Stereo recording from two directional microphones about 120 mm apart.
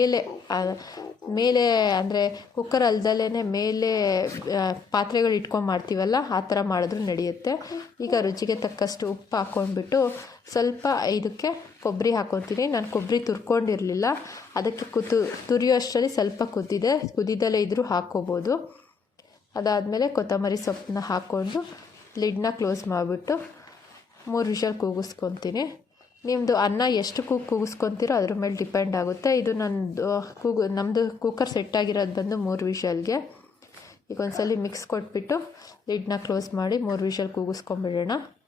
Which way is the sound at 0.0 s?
30° left (ahead or behind).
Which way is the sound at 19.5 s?
30° left (ahead or behind).